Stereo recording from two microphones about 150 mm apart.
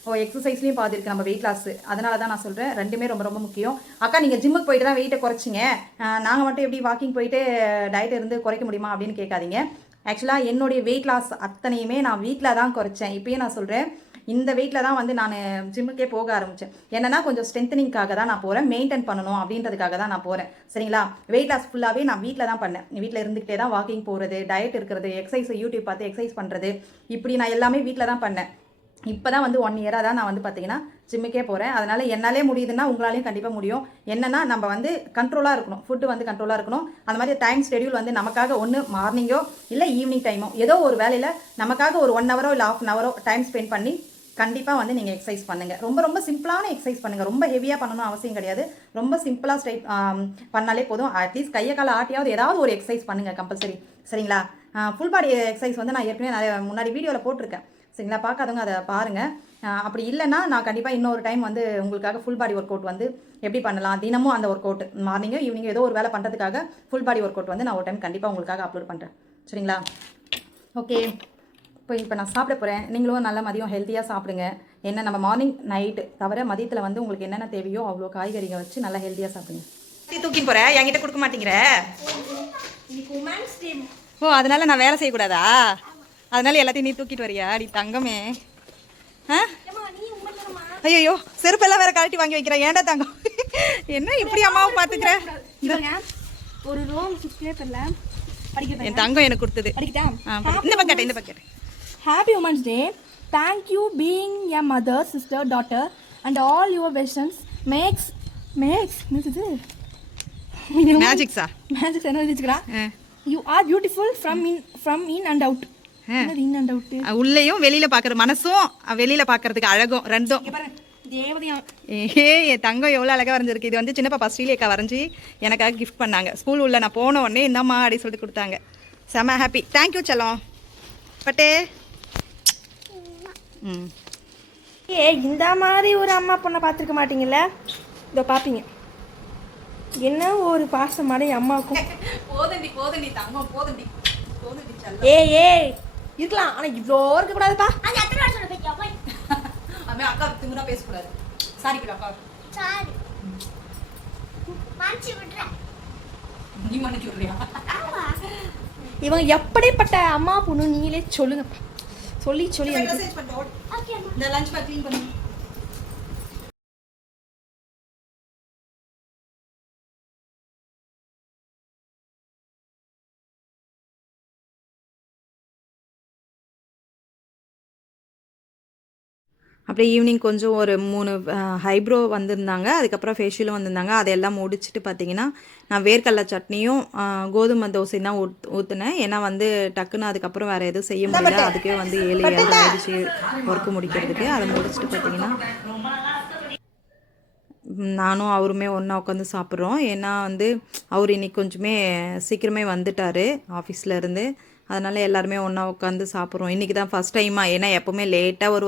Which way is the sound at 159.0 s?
5° right (ahead or behind).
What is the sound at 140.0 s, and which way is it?
Speech, 10° left (ahead or behind).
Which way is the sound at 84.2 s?
Centre (ahead or behind).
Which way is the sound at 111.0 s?
5° right (ahead or behind).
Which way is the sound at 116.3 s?
30° left (ahead or behind).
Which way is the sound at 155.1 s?
10° left (ahead or behind).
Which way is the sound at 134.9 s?
10° left (ahead or behind).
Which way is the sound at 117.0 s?
5° right (ahead or behind).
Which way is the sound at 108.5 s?
15° left (ahead or behind).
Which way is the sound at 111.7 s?
30° left (ahead or behind).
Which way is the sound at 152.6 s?
Centre (ahead or behind).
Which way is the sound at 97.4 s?
5° right (ahead or behind).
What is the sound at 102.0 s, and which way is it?
Speech, 40° left (ahead or behind).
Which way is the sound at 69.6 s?
Centre (ahead or behind).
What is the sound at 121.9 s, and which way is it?
Speech, centre (ahead or behind).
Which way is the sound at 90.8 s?
5° right (ahead or behind).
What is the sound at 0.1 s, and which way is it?
A woman's voice, centre (ahead or behind).